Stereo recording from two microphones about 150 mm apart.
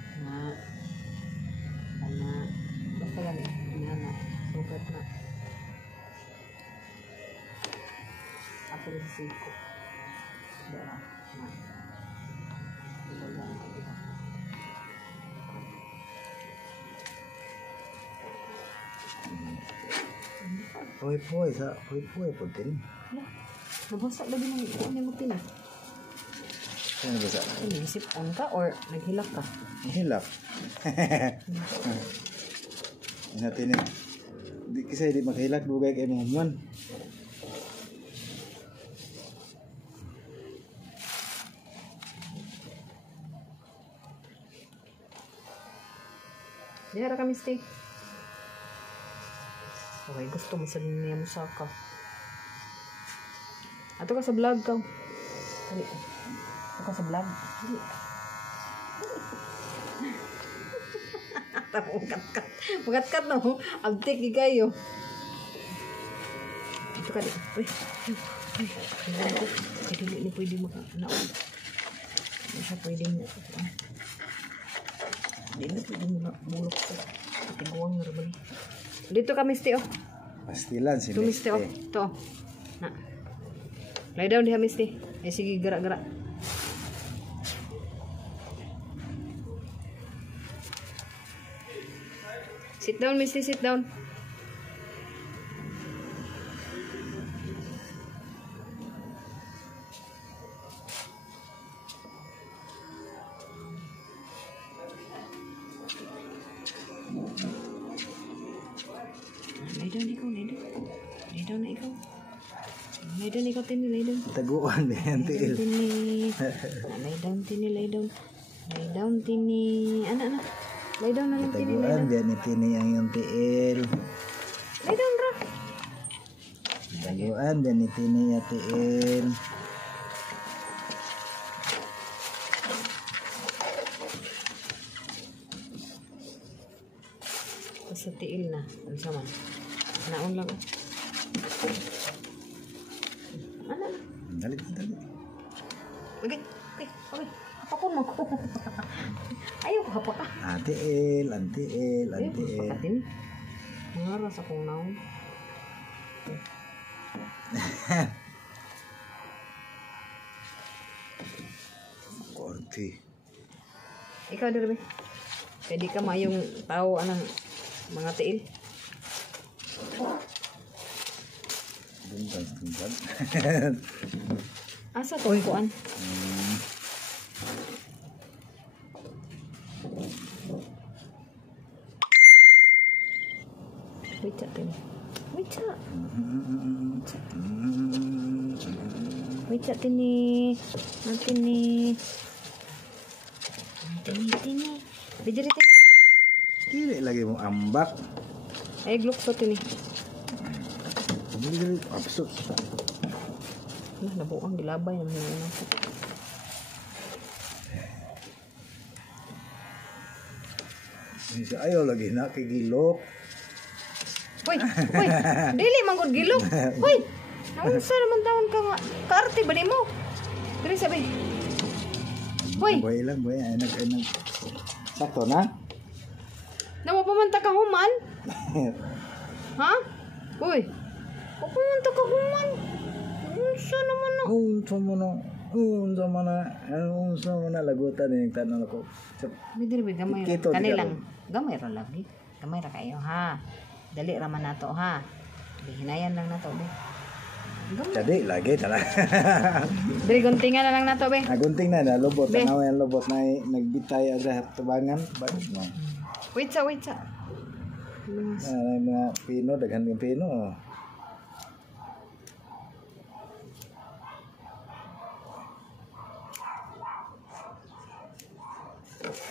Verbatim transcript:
na na basta lang na na sugat na ako rin siko dara na ito lang ito poy-poy sa poy-poy po din nabasa lagi ng ano mo pina ano nabasa? Nagsip-on ka or naghilak ka? Naghilak natin yun di kasi di maghilak dugay kayo mga man dihara kami stay okay gusto mo sa niya mo saka ato ka sa vlog ka dali ato ka sa vlog dali Mugat-kat. Mugat-kat no. Abtik di kayo. Ito ka di. Uy. Uy. Tingnan ko. Ay, dili ni pwede maka-naon. Hindi siya pwede mo. Hindi na pwede mo bulok ko. Tiguang na rabali. Dito ka, Misty, oh. Pastilan si Misty. Ito, Misty, oh. Ito, oh. Na. Lay down diha, Misty. Eh, sige, gerak-gerak. Sit down, Misty, sit down. Lay down ikaw, lay down. Lay down na ikaw. Lay down ikaw, Tini, lay down. Taguan, yan, Til. Lay down, Tini, lay down. Lay down, Tini. Anak, anak. Lay down na lang, Tini. Taguan, biyan ni Tini ang yung Til. Lay down, Ra. Taguan, biyan ni Tini yung Til. Sa tiil na. Ano sa man? Naon lang. Ano na? Dali, dali. Okay, okay, okay. Hapakon mo ko. Ayaw ko hapak ka. Antiil, antiil, antiil. Ayaw ko hapakin. Mangaras akong naon. Korti. Ikaw, Derby. Pwede ka mayong tao anang mga tiil. Buntan, buntan. Asa to kuan? Hmm. Wait a minute. Wait a. Wait a tini. Nanti ni. Tini tini. Bijari tini. Kiri lagi mau ambak. Eh gluk so tini. Ini absurd. Nah, nabuang dilabay naman yun ako. Ini ayaw lagi na kay gilok. Hoy, hoy, dili manggod gilok. Hoy, naunsa naman taon ka nga. Kaarte ba ni mo? Dili sabi. Hoy. Boy lang, boy. Ay, nag, ay, nag. Sakto na? Nawapamanta ka human? Ha? Hoy. Wapamanta ka human? Unsa naman na? Unsa mo na? Unsa mo na? Unsa mo na? Lagutan yung tanong ako. Bidir, bidir, gamay. Kanilang, gamay ra lagi. Gamay ra kayo, ha? Dali raman nato, ha? Hinayan lang nato, be. Jadi, lagi talaga. Dili, guntingan na lang nato, be. Ah, gunting na na, lobot. Tanaw yan, lobot na nagbitay sa tubangan. Bagus mo. Wait sa, wait sa. Ah, mga pino, daghan yung pino.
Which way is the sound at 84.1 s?
10° right (ahead or behind).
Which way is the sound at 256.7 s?
50° left (ahead or behind).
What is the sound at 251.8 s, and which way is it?
Speech, 15° left (ahead or behind).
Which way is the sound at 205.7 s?
15° left (ahead or behind).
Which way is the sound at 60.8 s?
Centre (ahead or behind).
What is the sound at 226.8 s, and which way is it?
Speech, 10° right (ahead or behind).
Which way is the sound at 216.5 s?
5° left (ahead or behind).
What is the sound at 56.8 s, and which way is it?
Speech, 20° left (ahead or behind).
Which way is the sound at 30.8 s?
10° left (ahead or behind).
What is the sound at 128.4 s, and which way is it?
Speech, 25° left (ahead or behind).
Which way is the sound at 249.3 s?
10° right (ahead or behind).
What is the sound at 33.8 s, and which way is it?
Music, 15° left (ahead or behind).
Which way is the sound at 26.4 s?
10° left (ahead or behind).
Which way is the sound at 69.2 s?
25° left (ahead or behind).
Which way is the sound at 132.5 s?
20° left (ahead or behind).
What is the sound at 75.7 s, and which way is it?
Speech, 15° left (ahead or behind).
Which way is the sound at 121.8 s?
Centre (ahead or behind).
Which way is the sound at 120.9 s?
15° left (ahead or behind).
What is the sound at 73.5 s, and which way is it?
Speech, 20° left (ahead or behind).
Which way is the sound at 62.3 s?
5° right (ahead or behind).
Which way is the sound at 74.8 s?
20° left (ahead or behind).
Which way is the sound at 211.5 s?
15° right (ahead or behind).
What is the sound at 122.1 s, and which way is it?
Speech, 15° left (ahead or behind).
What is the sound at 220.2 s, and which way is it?
Music, 10° right (ahead or behind).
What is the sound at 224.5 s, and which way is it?
Toothbrush, 10° left (ahead or behind).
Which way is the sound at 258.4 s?
5° right (ahead or behind).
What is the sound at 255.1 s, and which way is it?
Speech, 10° left (ahead or behind).